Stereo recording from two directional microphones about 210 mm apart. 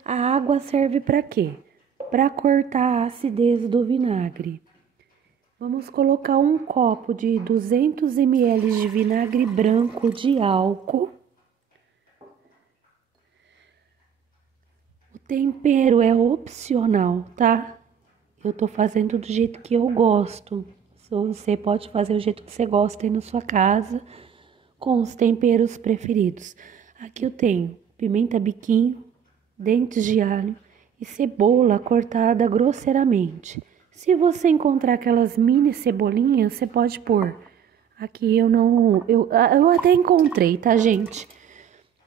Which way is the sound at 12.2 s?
25° right (ahead or behind).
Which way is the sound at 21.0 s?
30° right (ahead or behind).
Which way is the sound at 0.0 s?
30° right (ahead or behind).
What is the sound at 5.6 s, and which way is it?
Speech, 50° right (ahead or behind).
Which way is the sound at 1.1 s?
45° right (ahead or behind).